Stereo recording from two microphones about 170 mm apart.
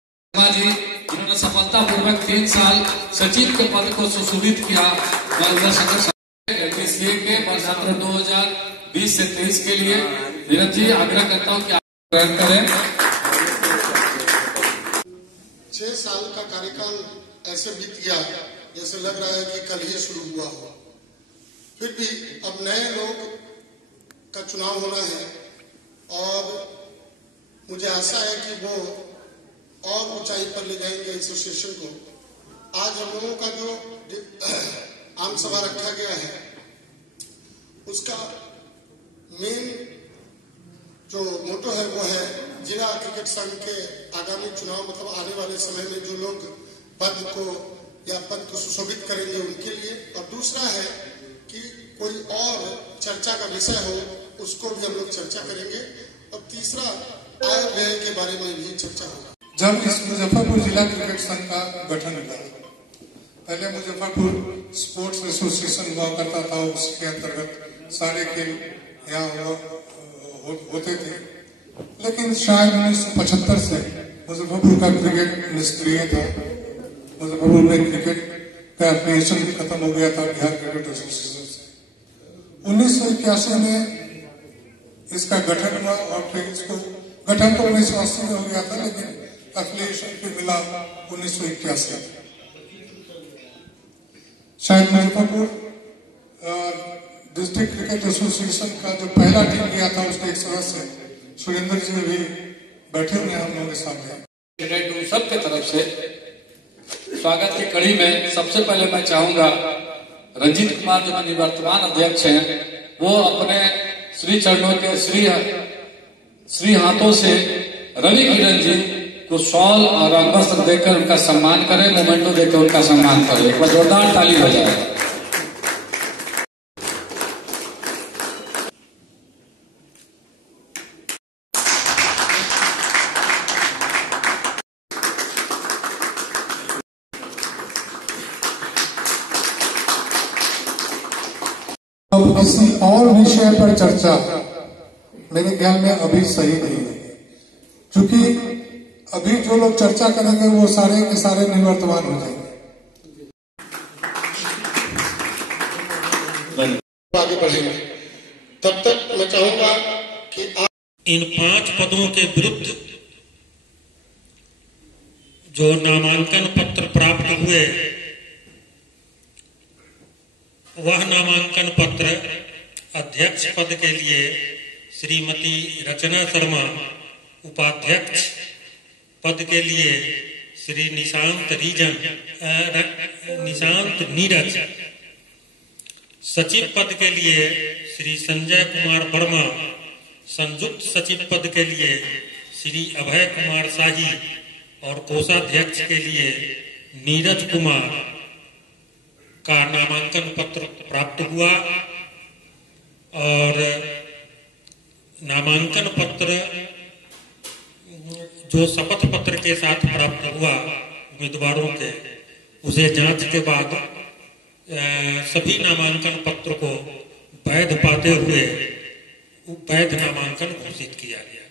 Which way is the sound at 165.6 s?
45° left (ahead or behind).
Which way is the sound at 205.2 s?
50° left (ahead or behind).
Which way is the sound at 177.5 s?
45° left (ahead or behind).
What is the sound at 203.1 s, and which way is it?
Mantra, 45° left (ahead or behind).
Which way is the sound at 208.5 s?
45° left (ahead or behind).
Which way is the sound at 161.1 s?
45° left (ahead or behind).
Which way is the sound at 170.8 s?
50° left (ahead or behind).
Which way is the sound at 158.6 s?
55° left (ahead or behind).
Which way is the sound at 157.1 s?
60° left (ahead or behind).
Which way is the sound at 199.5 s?
45° left (ahead or behind).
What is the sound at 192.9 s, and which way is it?
A man's voice, 45° left (ahead or behind).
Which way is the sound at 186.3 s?
45° left (ahead or behind).